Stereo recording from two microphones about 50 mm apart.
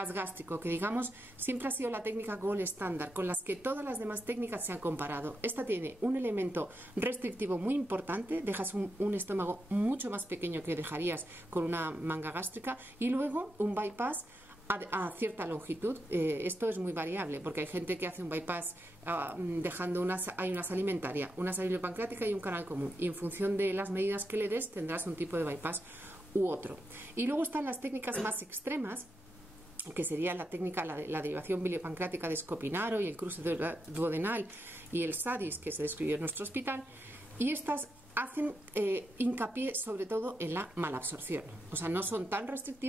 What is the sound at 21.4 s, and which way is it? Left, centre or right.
Speech, right.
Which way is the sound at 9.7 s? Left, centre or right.
Right.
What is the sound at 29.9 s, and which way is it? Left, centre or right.
A woman's voice, right.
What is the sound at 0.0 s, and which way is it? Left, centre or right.
A woman's voice, right.